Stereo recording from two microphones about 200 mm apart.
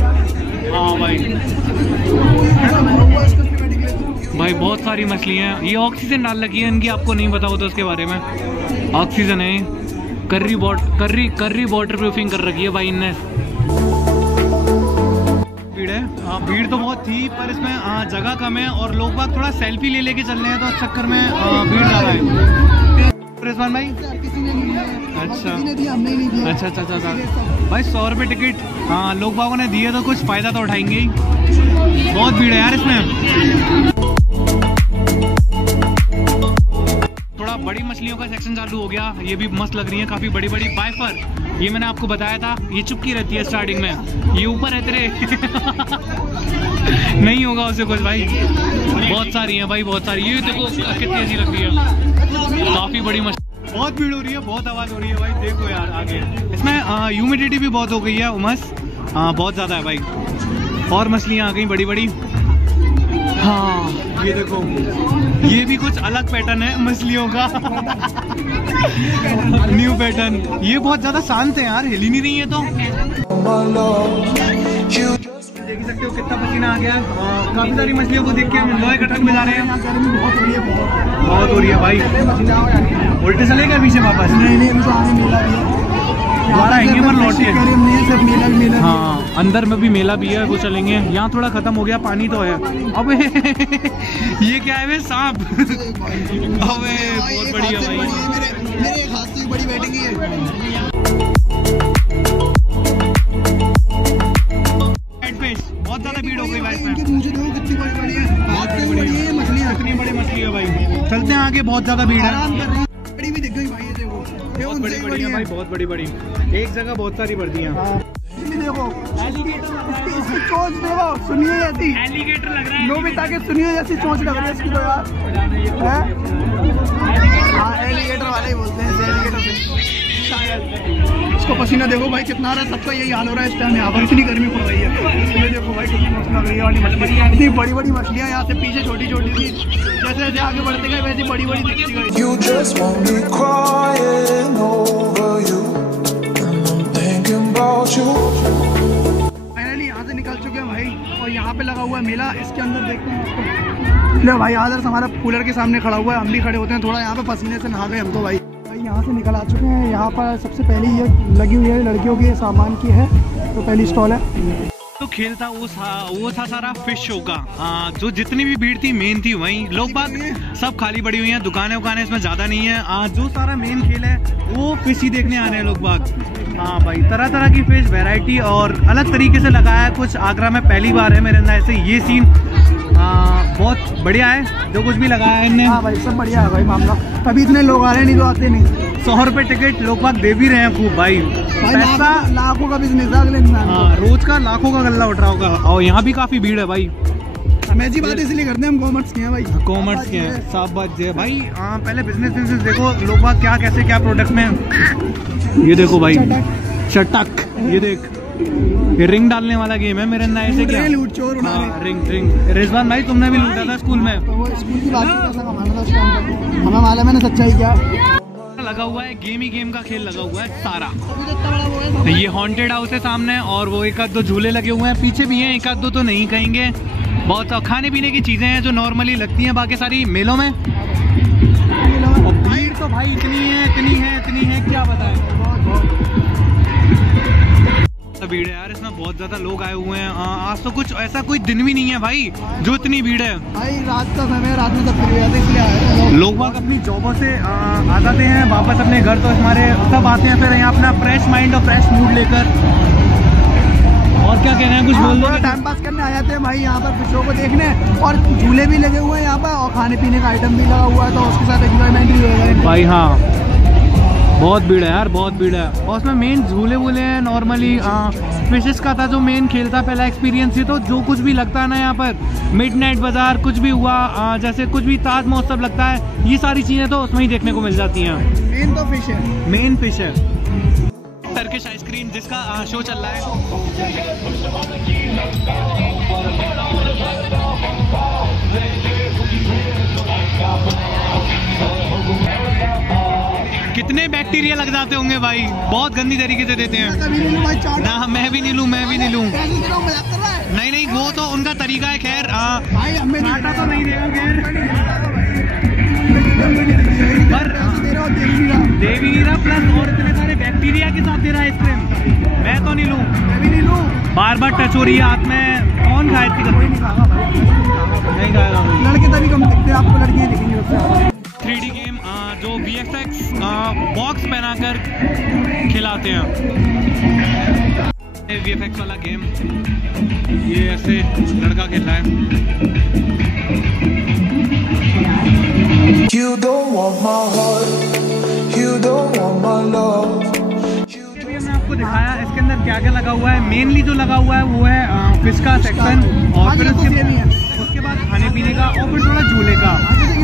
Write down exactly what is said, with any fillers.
हाँ भाई भाई बहुत सारी मछलियाँ हैं। ये ऑक्सीजन डाल लगी है इनकी, आपको नहीं पता होता उसके बारे में। ऑक्सीजन है, कर्री बॉट कर्री कर्री वाटर प्रूफिंग कर रखी है भाई इनने। भीड़ है, हाँ भीड़ तो बहुत थी पर इसमें हाँ जगह कम है और लोग बाग थोड़ा सेल्फी ले लेके चल रहे हैं तो इस चक्कर में भीड़ ज़्यादा है। रिजवान भाई अच्छा अच्छा अच्छा अच्छा अच्छा भाई सौ रुपये टिकट, हाँ लोग बागों ने दिए तो कुछ फ़ायदा तो उठाएंगे ही। बहुत भीड़ है यार इसमें। थोड़ा बड़ी मछलियों का सेक्शन चालू हो गया, ये भी मस्त लग रही है काफ़ी बड़ी बड़ी। बाइफर ये मैंने आपको बताया था, ये चुपकी रहती है स्टार्टिंग में, ये ऊपर रहते रहे नहीं होगा उसे कुछ भाई। बहुत सारी हैं भाई, बहुत सारी। ये देखो कितनी अच्छी लग रही है, काफ़ी बड़ी मछली। बहुत भीड़ हो रही है, बहुत आवाज़ हो रही है भाई। देखो यार आगे इसमें ह्यूमिडिटी भी बहुत हो गई है, उमस हाँ बहुत ज़्यादा है भाई। और मछलियाँ आ गई बड़ी बड़ी। हाँ ये देखो, ये भी कुछ अलग पैटर्न है मछलियों का न्यू पैटर्न। ये बहुत ज़्यादा शांत है यार, हिल ही नहीं रही है। तो देख सकते हो कितना पसीना आ गया। काफी सारी मछलियों को देख के हम एंजॉय करते हुए जा रहे हैं। बहुत हो रही है, बहुत हो रही है भाई। उल्टे चलेगा पीछे वापस? नहीं नहीं आएंगे पर लौटिए। हाँ अंदर में भी मेला भी है, वो चलेंगे। यहाँ थोड़ा खत्म हो गया, पानी तो है। अबे ये क्या है वे सांप? अबे बहुत बढ़िया भाई, मेरे हाथ से बड़ी बैटिंग है। बहुत ज्यादा भीड़ हो गई भाई इसमें। मुझे देखो कितनी बड़ी बड़ी है, बहुत बड़ी है मछलियाँ, कितनी बड़ी मछली है भाई। चलते हैं आगे, बहुत ज्यादा भीड़ है। बड़ी भी दिख गई भाई, ये देखो बहुत बड़ी बड़ी है भाई, बहुत बड़ी बड़ी। एक जगह बहुत सारी वर्दियाँ। देखो इसकी चोंच देखो, सुनिए जैसी एलिगेटर लग रहा है। नोबिता के सुनिए जैसी चोंच लग रही है इसकी तो यार। हाँ एलिगेटर वाले ही बोलते हैं एलिगेटर से शायद। इसको पसीना देखो भाई कितना आ रहा है, सबका यही हाल हो रहा है इस टाइम यहाँ पर। इतनी गर्मी पड़ रही है, ये देखो भाई कितनी मस्त लग रही है वाली मछली। इतनी बड़ी बड़ी मछलियाँ यहाँ से पीछे छोटी छोटी थी, जैसे जैसे आगे बढ़ते गए वैसी बड़ी बड़ी दिखती गई। फाइनली यहाँ से निकल चुके हैं भाई, और यहाँ पे लगा हुआ है मेला। इसके अंदर देखते हैं आपको। ले भाई आदर्श हमारा कूलर के सामने खड़ा हुआ है, हम भी खड़े होते हैं। थोड़ा यहाँ पे पसीने से नहा गए हम तो भाई। यहाँ से निकल आ चुके हैं। यहाँ पर सबसे पहले ये लगी हुई है लड़कियों के सामान की है, तो पहली स्टॉल है। तो खेल था वो वो था सारा फिश शो का। आ, जो जितनी भी भीड़ थी मेन थी वहीं। लोग बाग सब खाली पड़ी हुई हैं, दुकानें उकानें इसमें ज़्यादा नहीं है। आ, जो सारा मेन खेल है वो फिश ही देखने आ रहे हैं लोग बाग। हाँ भाई, तरह तरह की फिश वैरायटी और अलग तरीके से लगाया है कुछ। आगरा में पहली बार है मेरे अंदर ऐसे ये सीन। आ, बहुत बढ़िया है जो कुछ भी लगाया है इनने। हाँ भाई, सब बढ़िया है भाई मामला। तभी इतने लोग आ रहे हैं, नहीं तो आते नहीं। सौ रुपए टिकट लोग बाग दे भी रहे हैं खूब भाई। पैसा लाखों का बिजनेस है। हाँ, रोज का लाखों का गल्ला उठ रहा होगा। और यहाँ भी काफी भीड़ है भाई। हम ऐसी बात इसलिए करते हैं, हम कॉमर्स के हैं भाई। कॉमर्स के हैं, साफ बात है भाई। आ, पहले बिजनेस बिजनेस देखो लोग बाग क्या कैसे क्या प्रोडक्ट में। ये देखो भाई चटक, ये देख, ये रिंग डालने वाला गेम है मेरे अंदर ऐसे क्या। लूट चोर उड़ा रहे। रिंग रिंग रिजवान भाई, तुमने भी लूटा था स्कूल में। तो वो स्कूल की बात है, हमें मालूम है ना सच्चाई क्या लगा हुआ है। गेम ही गेम का खेल लगा हुआ है सारा। ये हॉन्टेड हाउस है सामने, और वो एक आध दो झूले लगे हुए हैं, पीछे भी हैं एक आध दो तो नहीं कहेंगे। बहुत खाने पीने की चीजें हैं जो नॉर्मली लगती हैं बाकी सारी मेलों में। और भीड़ तो भाई इतनी है इतनी है इतनी है क्या बताएं। भीड़ है यार इसमें, बहुत ज्यादा लोग आए हुए हैं। आज तो कुछ ऐसा कोई दिन भी नहीं है भाई जो इतनी भीड़ है भाई। रात का समय, रात में सब फ्री है इसलिए आए लोग बाग अपनी जॉबों से आ, आ जाते हैं वापस अपने घर। तो हमारे सब आते हैं फिर यहाँ अपना फ्रेश माइंड और फ्रेश मूड लेकर। और क्या कहना है, कुछ बोल दो। टाइम पास करने आ जाते हैं भाई यहाँ पर, फिशों को देखने, और झूले भी लगे हुए हैं यहाँ पर, और खाने पीने का आइटम भी लगा हुआ है, तो उसके साथ एंजॉयमेंट भी होगा भाई। हाँ, बहुत भीड़ है यार, बहुत भीड़ है। और उसमें मेन झूले वूले हैं नॉर्मली। फिशेस का था जो मेन खेल था, पहला एक्सपीरियंस ही। तो जो कुछ भी लगता है ना यहाँ पर, मिडनाइट बाजार कुछ भी हुआ, आ, जैसे कुछ भी ताज महोत्सव लगता है, ये सारी चीजें तो उसमें ही देखने को मिल जाती हैं। मेन तो फिश है, मेन फिश है। टर्किश आइसक्रीम जिसका शो चल रहा है। कितने बैक्टीरिया लग जाते होंगे भाई, बहुत गंदी तरीके से देते हैं ना। मैं भी नहीं लूँ, मैं भी नहीं लूँ। नहीं नहीं, वो तो उनका तरीका है। खैर काटा तो नहीं देगा खैर, पर दे भी नहीं रहा, प्लस और इतने सारे बैक्टीरिया के साथ दे रहा है आइसक्रीम। मैं तो नहीं लूँ, मैं भी नहीं लूँ। बार बार टच हो रही है हाथ में, कौन खाए इतनी? कोई नहीं खाएगा भाई, नहीं खाएगा। लड़के तभी कम दिखते हैं आपको, लड़कियाँ दिखेंगी। थ्री डी गेम जो वी एफ एक्स बॉक्स पहनाकर खिलाते हैं, वी एफ एक्स वाला गेम। ये ऐसे लड़का खेल रहा है। You don't want my heart, you don't want my love। मैं आपको दिखाया इसके अंदर क्या क्या लगा हुआ है। मेनली जो लगा हुआ है वो है फिश का सेक्शन, और फिर उसके, उसके बाद खाने पीने का, और फिर थोड़ा झूले का।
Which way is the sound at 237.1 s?
60° right (ahead or behind).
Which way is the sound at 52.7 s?
Centre (ahead or behind).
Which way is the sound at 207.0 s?
25° right (ahead or behind).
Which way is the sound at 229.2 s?
15° right (ahead or behind).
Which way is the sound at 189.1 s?
10° right (ahead or behind).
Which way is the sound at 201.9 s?
5° right (ahead or behind).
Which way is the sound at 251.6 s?
15° right (ahead or behind).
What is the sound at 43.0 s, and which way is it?
Speech, 5° right (ahead or behind).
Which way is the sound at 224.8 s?
15° right (ahead or behind).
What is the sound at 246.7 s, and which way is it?
Speech, 10° right (ahead or behind).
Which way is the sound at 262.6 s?
Centre (ahead or behind).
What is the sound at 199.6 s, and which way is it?
Speech, 40° right (ahead or behind).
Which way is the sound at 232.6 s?
20° right (ahead or behind).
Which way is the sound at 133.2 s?
10° right (ahead or behind).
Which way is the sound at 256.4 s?
15° left (ahead or behind).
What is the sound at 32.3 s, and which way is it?
Speech, 10° right (ahead or behind).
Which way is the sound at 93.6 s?
15° right (ahead or behind).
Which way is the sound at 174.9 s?
50° right (ahead or behind).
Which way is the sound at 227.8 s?
5° left (ahead or behind).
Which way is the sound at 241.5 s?
5° right (ahead or behind).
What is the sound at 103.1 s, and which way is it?
Music, centre (ahead or behind).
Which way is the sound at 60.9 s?
10° right (ahead or behind).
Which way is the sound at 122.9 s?
Centre (ahead or behind).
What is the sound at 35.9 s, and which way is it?
Music, centre (ahead or behind).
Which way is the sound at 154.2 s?
10° right (ahead or behind).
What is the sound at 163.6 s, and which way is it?
Speech, 15° right (ahead or behind).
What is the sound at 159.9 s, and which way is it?
Speech, 15° right (ahead or behind).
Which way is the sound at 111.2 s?
20° right (ahead or behind).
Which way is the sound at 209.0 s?
Centre (ahead or behind).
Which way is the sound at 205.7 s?
5° right (ahead or behind).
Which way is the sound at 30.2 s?
Centre (ahead or behind).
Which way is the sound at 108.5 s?
30° right (ahead or behind).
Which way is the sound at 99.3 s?
35° right (ahead or behind).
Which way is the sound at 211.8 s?
5° left (ahead or behind).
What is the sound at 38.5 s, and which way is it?
Speech, centre (ahead or behind).